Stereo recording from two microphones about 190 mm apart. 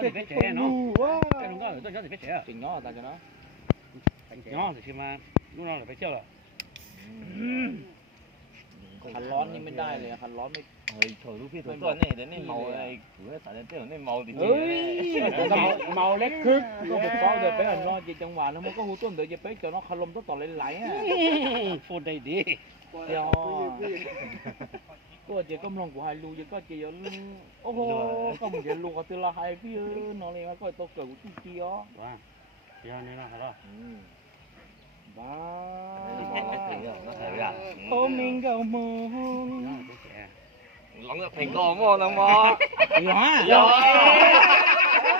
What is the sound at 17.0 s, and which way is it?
A man's voice, 65° right (ahead or behind).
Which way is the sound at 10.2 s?
50° right (ahead or behind).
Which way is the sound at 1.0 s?
55° right (ahead or behind).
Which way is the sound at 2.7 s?
40° right (ahead or behind).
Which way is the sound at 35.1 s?
40° right (ahead or behind).